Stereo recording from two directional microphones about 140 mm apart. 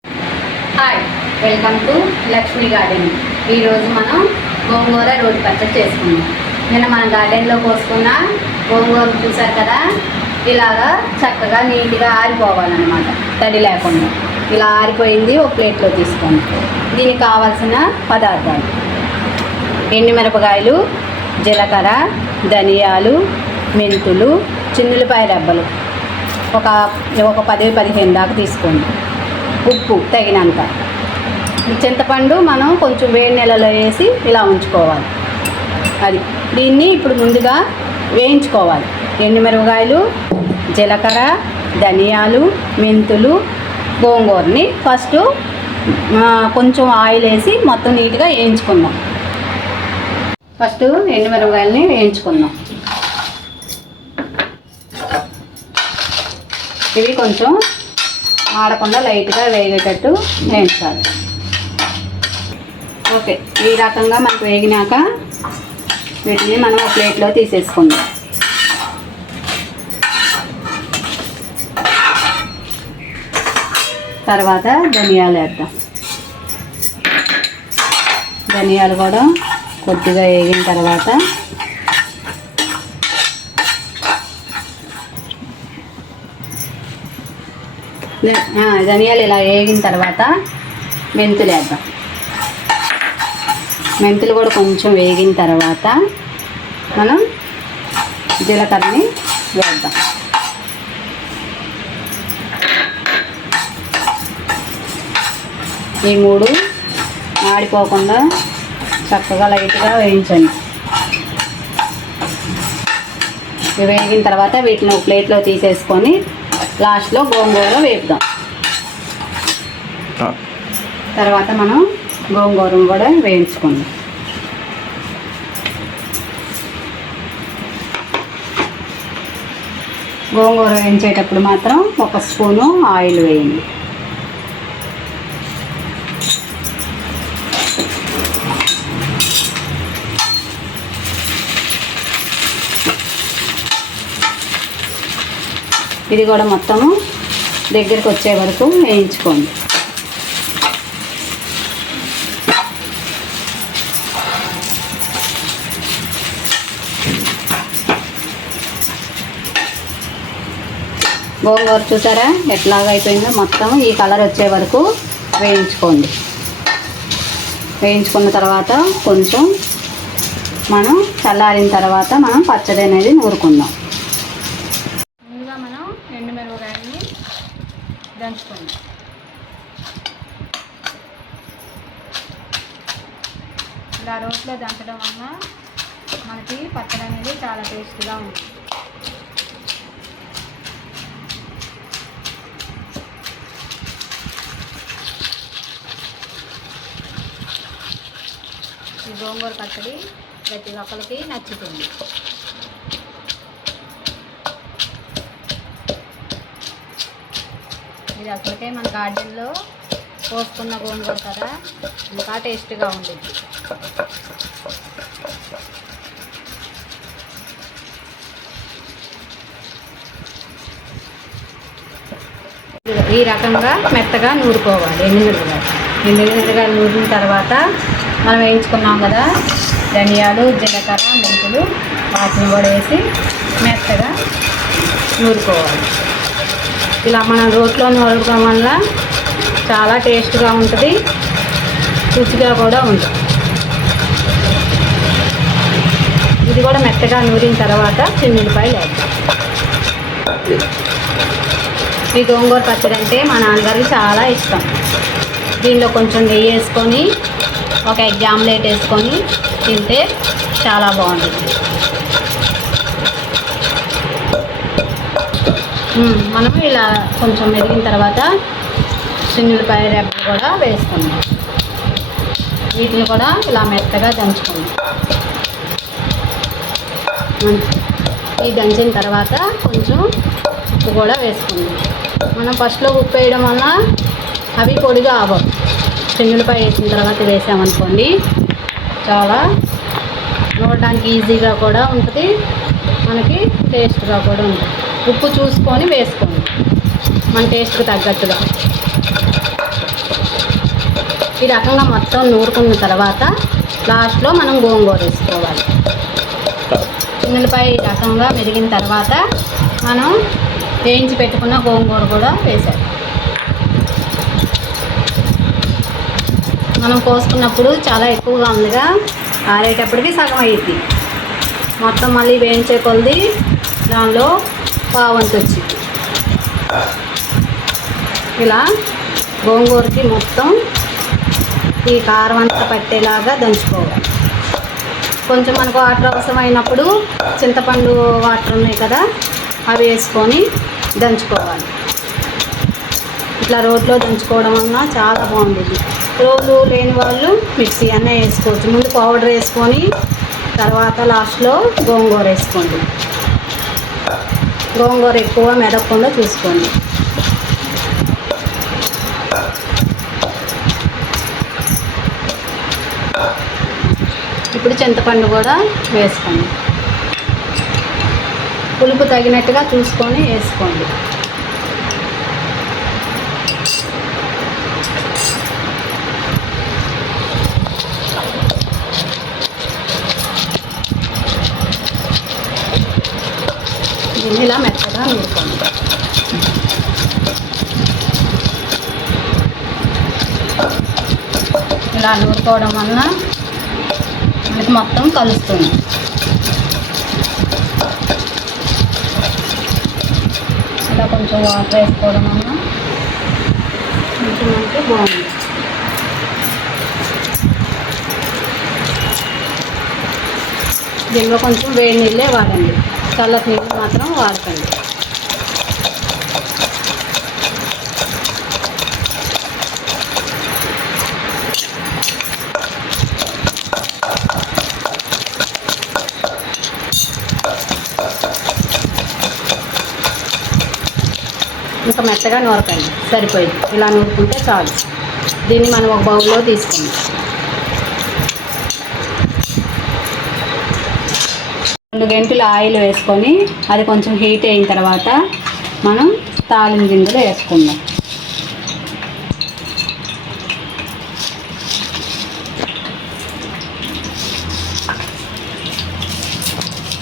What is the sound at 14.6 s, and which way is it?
A woman's voice, 20° left (ahead or behind).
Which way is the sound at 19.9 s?
10° left (ahead or behind).